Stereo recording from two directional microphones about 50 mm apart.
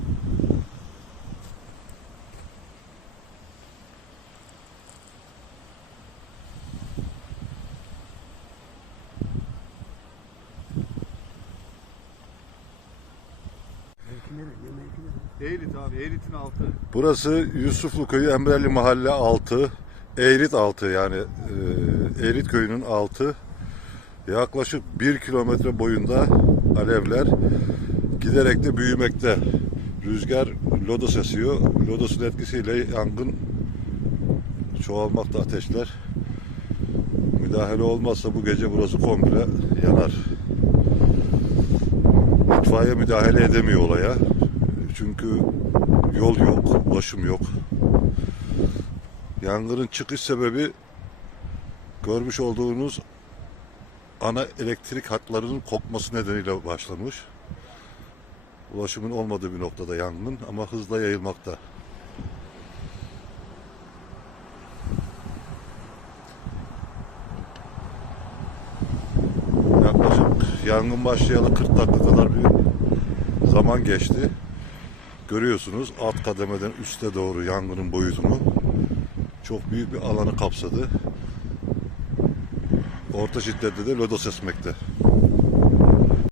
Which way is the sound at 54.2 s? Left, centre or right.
Left.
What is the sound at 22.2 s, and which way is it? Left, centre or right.
A man's voice, left.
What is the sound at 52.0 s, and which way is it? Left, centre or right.
Speech, left.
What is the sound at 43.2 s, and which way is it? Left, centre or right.
Speech, left.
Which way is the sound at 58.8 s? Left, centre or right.
Left.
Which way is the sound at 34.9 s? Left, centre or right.
Centre.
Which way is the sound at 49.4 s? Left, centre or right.
Left.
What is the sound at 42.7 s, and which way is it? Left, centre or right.
Speech, left.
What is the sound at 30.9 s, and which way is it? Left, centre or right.
A man's voice, left.